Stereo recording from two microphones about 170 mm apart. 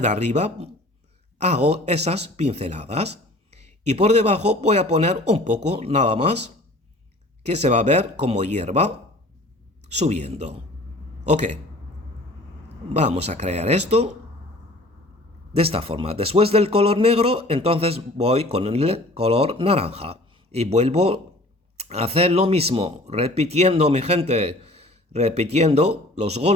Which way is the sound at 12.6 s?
40° right (ahead or behind).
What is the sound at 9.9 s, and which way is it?
A man's voice, 40° right (ahead or behind).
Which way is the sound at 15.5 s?
35° right (ahead or behind).